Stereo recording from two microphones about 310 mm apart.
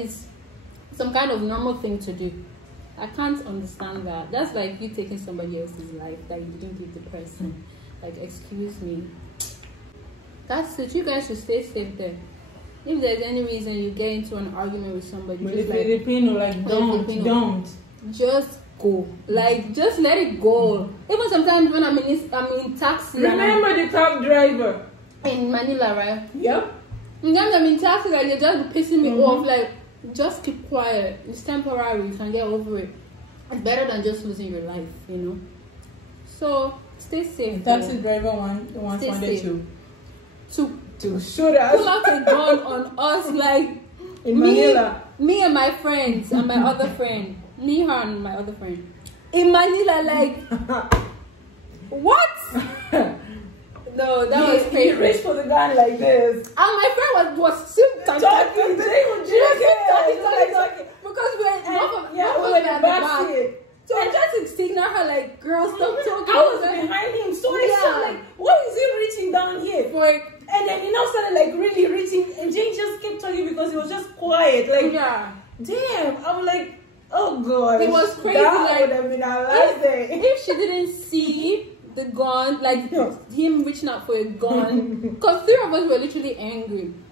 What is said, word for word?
It's some kind of normal thing to do. I can't understand that. That's like you taking somebody else's life that you didn't give the person. Like, excuse me. That's it. You guys should stay safe there. If there's any reason you get into an argument with somebody, but just if like, they pin, like don't, don't, just go. Like, just let it go. Mm. Even sometimes when I'm in, I'm in taxi. Remember the top driver in Manila, right? Yep. Sometimes I'm in taxi, like you're just pissing me mm-hmm. off. Like, just keep quiet. It's temporary. You can get over it. It's better than just losing your life, you know. So stay safe. The taxi driver one, the one wanted to, to, to shoot us. Pull out a gun on us, like in me, Manila. Me and my friends and my other friend, me, her, and my other friend in Manila, like what? No, that he, was crazy. He reached for the gun like this. And my friend was was still talking. talking, talking, she was still talking, talking, talking. Because we're and, both of yeah, we were at the back. It. So I just to signal her like, girl, stop talking. I was behind him, so I yeah. saw like, what is he reaching down here for? And then he now started like really reaching, and Jane just kept talking because he was just quiet. Like, yeah, damn. I'm like, oh god, it was crazy. That like, would have been our last day. If she didn't see the gun, like him reaching out for a gun, because three of us were literally angry.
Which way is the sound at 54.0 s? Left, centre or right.
Centre.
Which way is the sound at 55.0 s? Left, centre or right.
Centre.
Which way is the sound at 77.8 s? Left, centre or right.
Centre.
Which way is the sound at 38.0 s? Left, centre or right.
Centre.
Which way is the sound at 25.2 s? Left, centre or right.
Centre.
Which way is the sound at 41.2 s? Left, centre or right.
Centre.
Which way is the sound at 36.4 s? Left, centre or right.
Centre.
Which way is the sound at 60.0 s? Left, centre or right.
Centre.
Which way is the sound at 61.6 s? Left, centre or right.
Centre.